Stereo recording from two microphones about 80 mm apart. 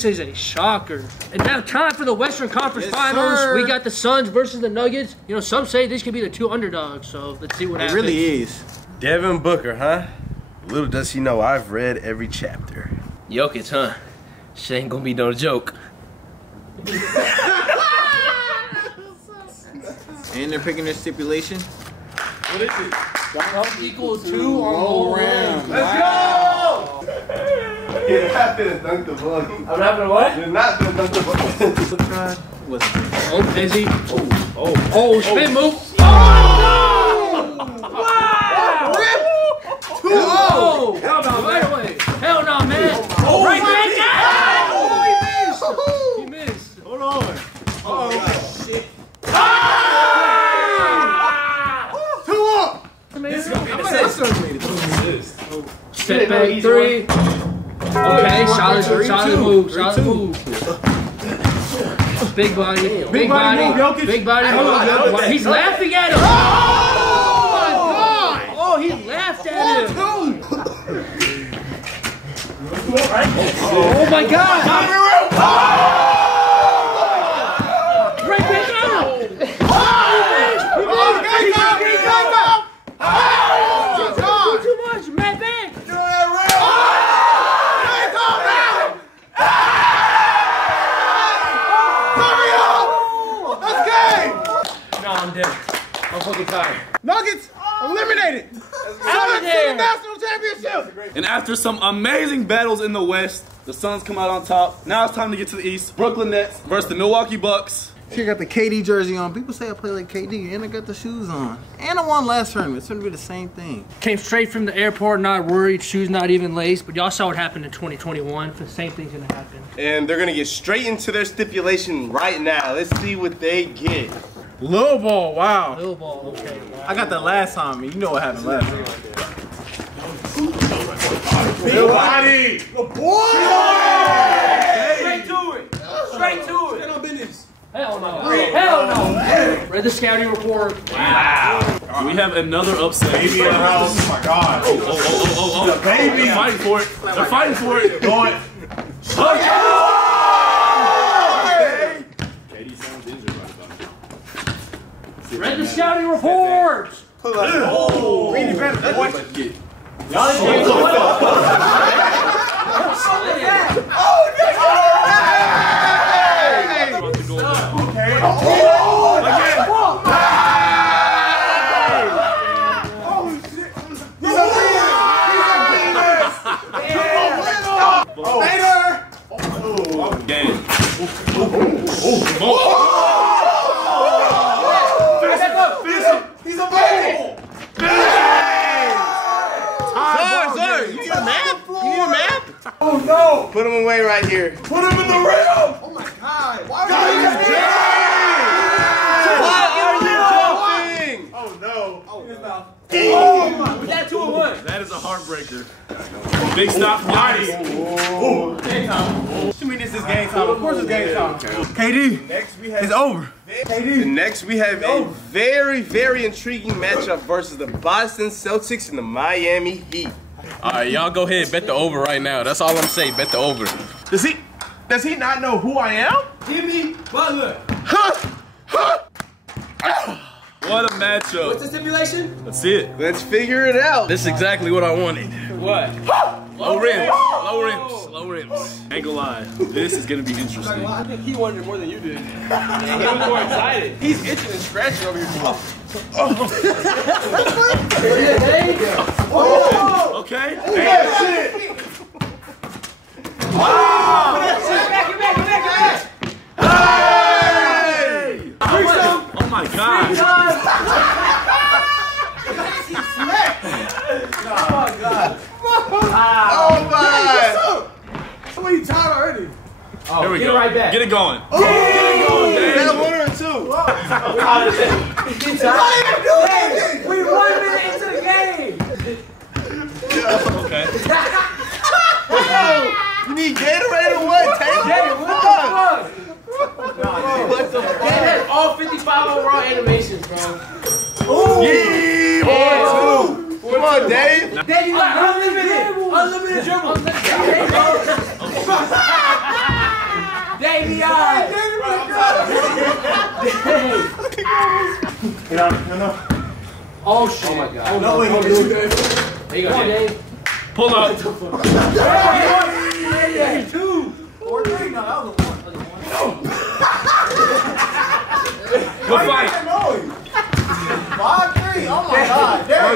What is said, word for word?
This is a shocker. And now time for the Western Conference yes, Finals. Sir. We got the Suns versus the Nuggets. You know, some say these could be the two underdogs, so let's see what it happens. It really is. Devin Booker, huh? Little does he know, I've read every chapter. Jokic, huh? Shit ain't gonna be no joke. And they're picking their stipulation. What is it? One equal two or more rounds. Let's go! You're not gonna dunk the ball. I'm not gonna what? You're not gonna dunk the ball. Oh, busy. Oh, oh, oh, spin move. Oh! Wow! two oh! Hell no, right away. Hell no, man. Oh, right there. Oh, he missed. He missed. Hold on. Oh, shit. Two up. This is gonna be an assist. Step back three. Okay, solid, solid move, solid move. Big body, big, big body, body big body. Move. He's laughing at him. Oh, my God! Oh, he laughed at him. Oh my God! Right back out. Too much, Matt back. I'm dead. I'm fucking tired. Nuggets eliminated. Out of there. National championship. And after some amazing battles in the West, the Suns come out on top. Now it's time to get to the East. Brooklyn Nets versus the Milwaukee Bucks. She got the K D jersey on. People say I play like K D, and I got the shoes on. And I won last tournament. It's gonna be the same thing. Came straight from the airport, not worried. Shoes not even laced. But y'all saw what happened in twenty twenty-one. The same thing's gonna happen. And they're gonna get straight into their stipulation right now. Let's see what they get. Little ball, wow. Little ball, okay. Wow. I got that last time. You know what happened last time. Big body. The boy. Straight to it. Straight to it. on business. Hell no. Hell no. Read the scouting report. Wow. wow. We have another upset. Baby in the house. Oh my God. Oh, oh, oh, oh, oh. The baby. They're fighting for it. They're fighting for it. Go it. Read the scouting reports! Oh! Read it better. That's what you get. Oh, He's a penis! He's a penis! Oh, Vader! Oh, game. Oh, he's a baby! Sorry, sorry. You need a map? You need a map? Oh no! Put him away right here. Put him in the rim! Oh my god! Why are you jumping? Oh no! Oh, his mouth. Oh my! Was that two and one? That is a heartbreaker. Big stop from Yachty. Oh, game time. To me, this is game time. Of course, it's game time. K D. Next we have. It's over. K D. Next we have a very, very intriguing matchup versus the Boston Celtics and the Miami Heat. All right, y'all go ahead, bet the over right now. That's all I'm saying. Bet the over. Does he? Does he not know who I am? Jimmy Butler. Huh? Huh? What a matchup. What's the stipulation? Let's see it. Let's figure it out. This is exactly what I wanted. What? Low rims. Low rims. Low rims. Ain't gonna lie. This is gonna be interesting. I think he wanted it more than you did. Man, he was more excited. He's itching and scratching over here. Oh. Oh. There you go. Oh. Okay. Oh, that shit. Wow. Get back, get back, get back, get back. Hey. Oh my God. Oh my God. Oh my. What are you tired already? Oh, here we get go. It right back. Get it going. Oh. Get it going. That one or two. It's not even doing it. We one minute into the game. Okay. You need Gatorade or what? Taylor? What the fuck? What the fuck? They had all fifty-five overall animations, bro. Ooh. Yeah, boy, two. Come on, Dave. Dave, you got unlimited. Unlimited dribble. Davion. You know, you know. Oh shit. Oh my God. Oh no, wait, no, dude. There you go, Dave. Pull up. Yeah, two. Or three. No, that was a one. Good fight. Five, three. Oh my God.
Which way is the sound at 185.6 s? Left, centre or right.
Left.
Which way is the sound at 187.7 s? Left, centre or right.
Centre.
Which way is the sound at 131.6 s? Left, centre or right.
Left.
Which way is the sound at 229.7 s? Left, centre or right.
Centre.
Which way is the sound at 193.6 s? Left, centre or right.
Centre.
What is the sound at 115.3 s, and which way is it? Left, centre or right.
Speech, centre.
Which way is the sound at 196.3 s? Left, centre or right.
Left.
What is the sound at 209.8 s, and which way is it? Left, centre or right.
A man's voice, centre.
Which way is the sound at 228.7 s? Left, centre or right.
Centre.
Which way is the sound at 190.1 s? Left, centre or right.
Centre.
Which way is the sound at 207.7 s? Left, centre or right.
Centre.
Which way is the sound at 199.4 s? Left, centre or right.
Centre.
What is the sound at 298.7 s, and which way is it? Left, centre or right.
Chatter, left.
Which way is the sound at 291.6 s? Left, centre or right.
Centre.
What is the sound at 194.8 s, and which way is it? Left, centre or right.
Speech, left.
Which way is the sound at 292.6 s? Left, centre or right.
Centre.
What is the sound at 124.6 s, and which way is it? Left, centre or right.
Speech, centre.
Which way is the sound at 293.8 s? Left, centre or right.
Centre.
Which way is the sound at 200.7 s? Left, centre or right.
Centre.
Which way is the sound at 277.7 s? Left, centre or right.
Left.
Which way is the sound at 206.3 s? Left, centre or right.
Centre.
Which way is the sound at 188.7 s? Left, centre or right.
Left.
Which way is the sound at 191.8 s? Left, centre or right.
Centre.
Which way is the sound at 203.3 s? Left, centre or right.
Left.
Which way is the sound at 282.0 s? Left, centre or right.
Centre.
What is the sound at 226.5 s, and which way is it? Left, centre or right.
A man's voice, left.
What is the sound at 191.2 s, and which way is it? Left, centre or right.
Chatter, centre.